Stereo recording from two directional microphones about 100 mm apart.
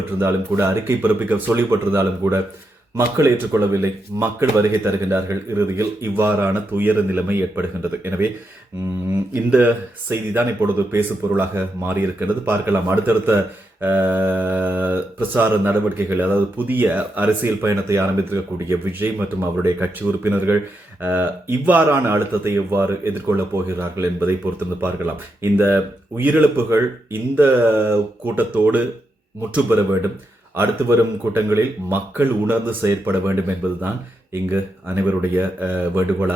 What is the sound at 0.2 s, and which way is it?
Speech, 25° right (ahead or behind).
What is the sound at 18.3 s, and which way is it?
Speech, 20° right (ahead or behind).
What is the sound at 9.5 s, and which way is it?
Speech, 15° right (ahead or behind).